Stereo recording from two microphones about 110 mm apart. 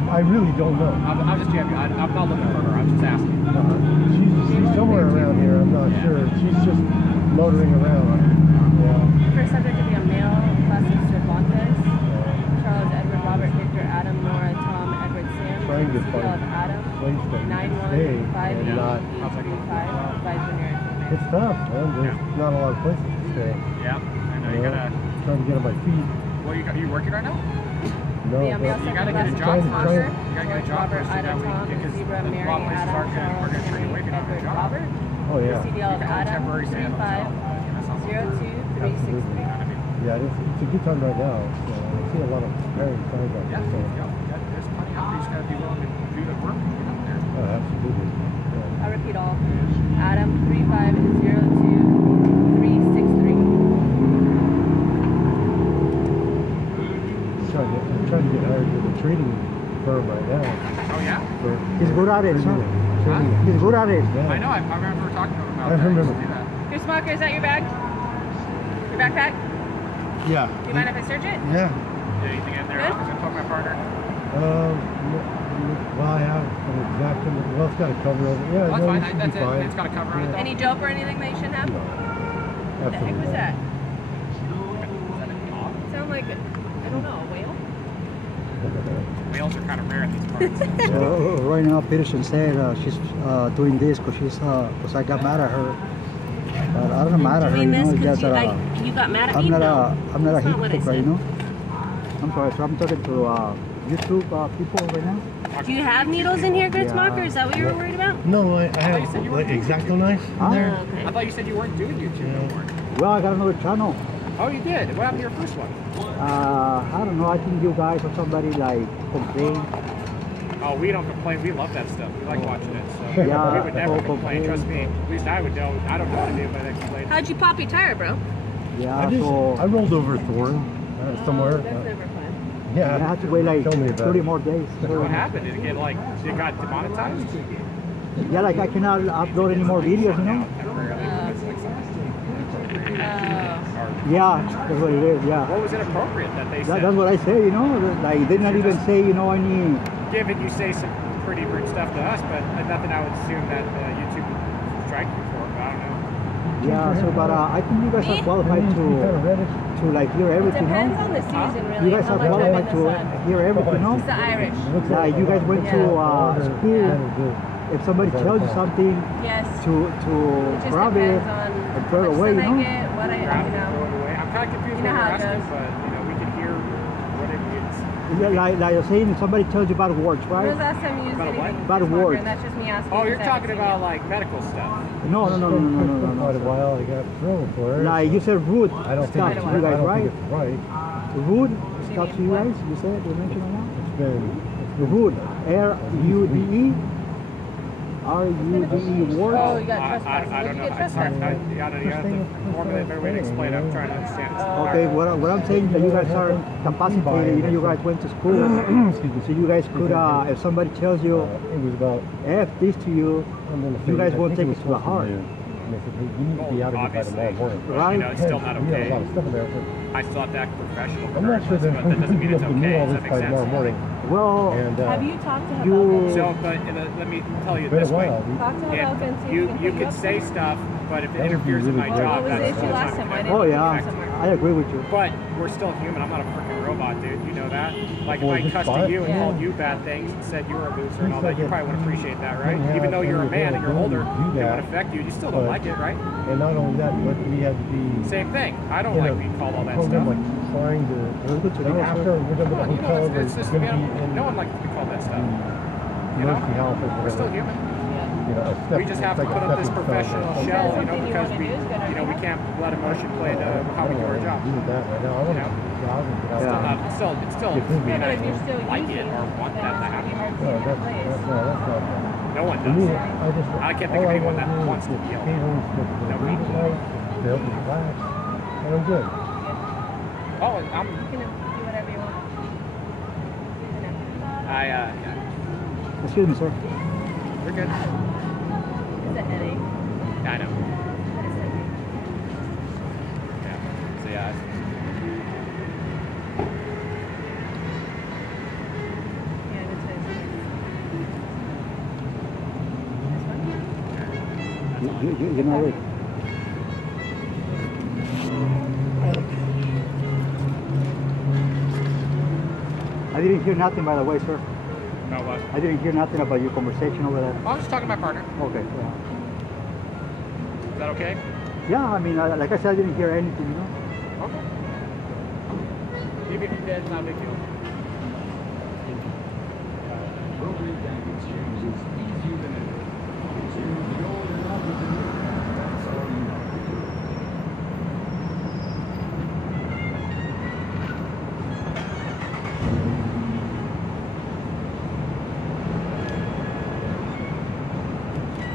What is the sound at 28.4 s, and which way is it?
Speech, 15° right (ahead or behind).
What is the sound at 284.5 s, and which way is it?
Speech, 20° right (ahead or behind).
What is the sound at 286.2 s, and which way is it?
Speech, 30° right (ahead or behind).